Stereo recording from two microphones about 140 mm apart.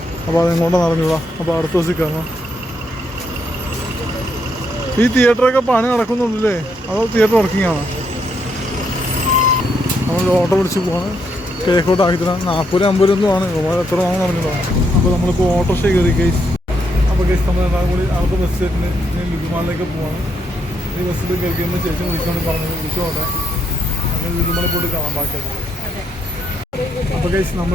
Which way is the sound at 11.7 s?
30° left (ahead or behind).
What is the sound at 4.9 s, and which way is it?
Speech, 15° left (ahead or behind).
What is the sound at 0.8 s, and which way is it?
Speech, 5° left (ahead or behind).